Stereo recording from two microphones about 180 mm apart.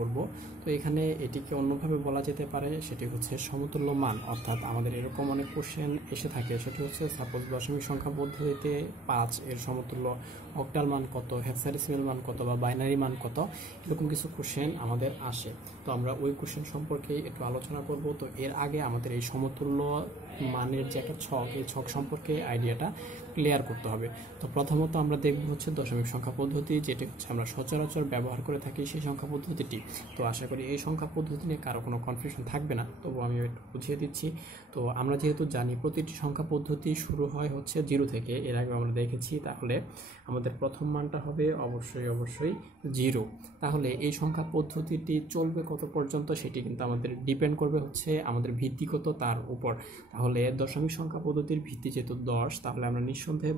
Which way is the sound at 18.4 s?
45° right (ahead or behind).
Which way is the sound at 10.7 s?
50° right (ahead or behind).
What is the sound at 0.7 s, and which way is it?
Speech, 50° right (ahead or behind).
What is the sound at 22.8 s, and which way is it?
Speech, 50° right (ahead or behind).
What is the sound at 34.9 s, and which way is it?
Speech, 55° right (ahead or behind).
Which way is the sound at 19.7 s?
35° right (ahead or behind).